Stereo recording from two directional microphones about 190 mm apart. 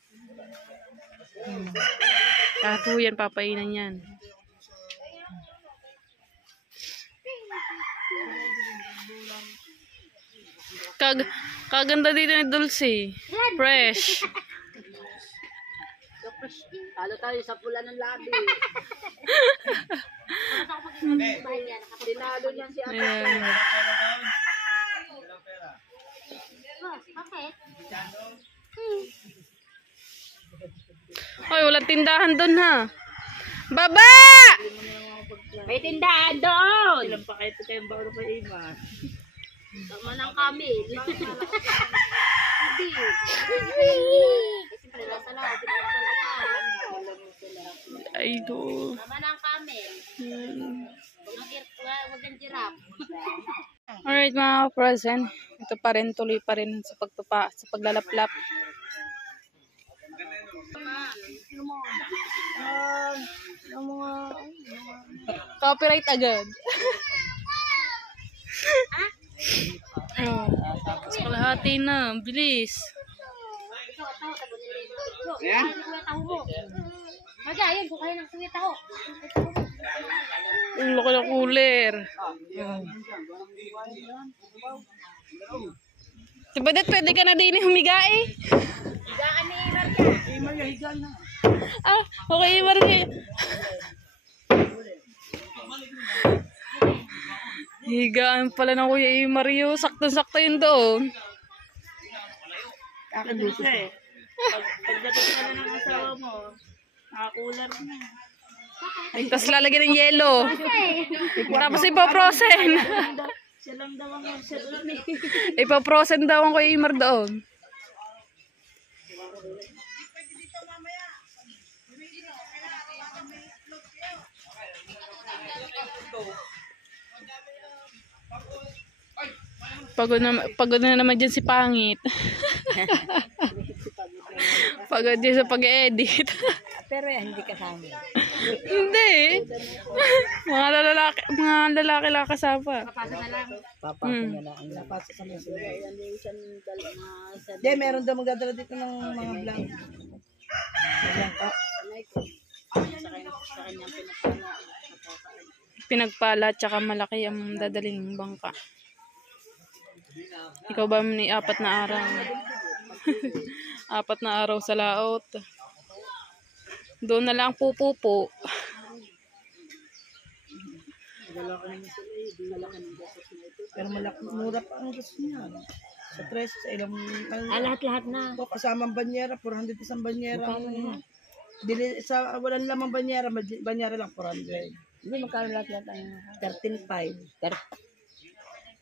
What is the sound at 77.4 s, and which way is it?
Speech, 20° left (ahead or behind).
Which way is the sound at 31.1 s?
Centre (ahead or behind).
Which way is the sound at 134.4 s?
20° left (ahead or behind).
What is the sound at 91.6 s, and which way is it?
Speech, 25° left (ahead or behind).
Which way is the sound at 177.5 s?
35° right (ahead or behind).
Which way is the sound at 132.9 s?
35° left (ahead or behind).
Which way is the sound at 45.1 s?
15° left (ahead or behind).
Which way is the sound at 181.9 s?
30° left (ahead or behind).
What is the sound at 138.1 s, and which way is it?
Cough, 35° left (ahead or behind).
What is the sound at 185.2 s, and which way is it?
Speech, 55° right (ahead or behind).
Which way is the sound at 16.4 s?
5° right (ahead or behind).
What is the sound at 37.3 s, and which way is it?
Speech, 50° left (ahead or behind).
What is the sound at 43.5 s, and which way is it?
A child's voice, 15° left (ahead or behind).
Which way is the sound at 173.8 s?
45° left (ahead or behind).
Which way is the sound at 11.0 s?
Centre (ahead or behind).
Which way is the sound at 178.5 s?
40° left (ahead or behind).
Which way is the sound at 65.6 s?
15° left (ahead or behind).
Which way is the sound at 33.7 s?
15° left (ahead or behind).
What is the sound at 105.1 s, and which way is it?
Speech, 20° left (ahead or behind).